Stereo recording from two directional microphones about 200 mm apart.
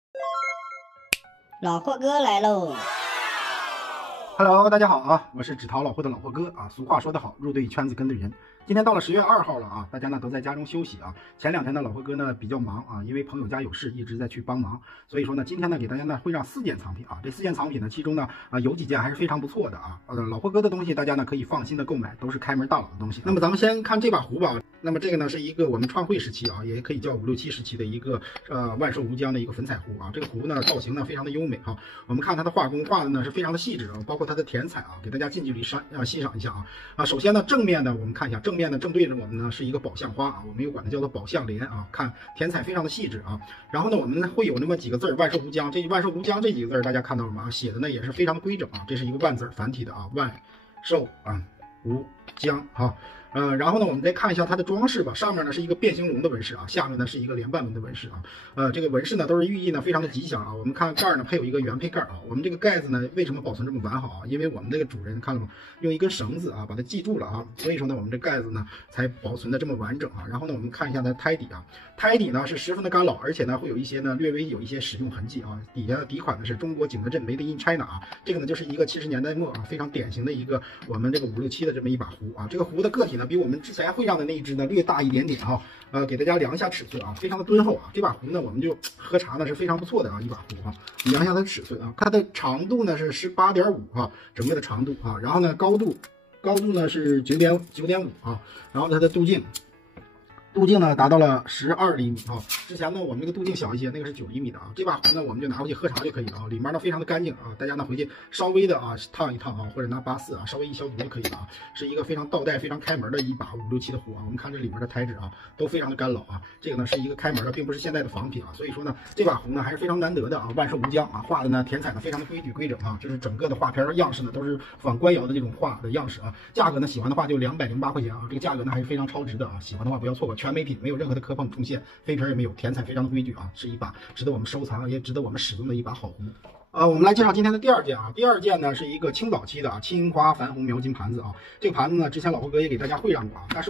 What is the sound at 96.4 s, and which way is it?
Speech, 25° left (ahead or behind).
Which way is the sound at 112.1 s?
5° left (ahead or behind).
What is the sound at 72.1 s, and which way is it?
Speech, 5° left (ahead or behind).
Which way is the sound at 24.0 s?
5° left (ahead or behind).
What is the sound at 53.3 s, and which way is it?
Speech, 5° left (ahead or behind).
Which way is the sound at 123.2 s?
5° left (ahead or behind).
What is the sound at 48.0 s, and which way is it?
Speech, 5° left (ahead or behind).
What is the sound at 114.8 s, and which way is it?
Speech, 5° left (ahead or behind).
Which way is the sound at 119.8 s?
15° left (ahead or behind).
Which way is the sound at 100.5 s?
10° left (ahead or behind).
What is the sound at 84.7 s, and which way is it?
Speech, 20° left (ahead or behind).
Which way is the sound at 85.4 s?
5° left (ahead or behind).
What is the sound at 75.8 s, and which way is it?
Speech, 5° left (ahead or behind).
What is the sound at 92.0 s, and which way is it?
Speech, centre (ahead or behind).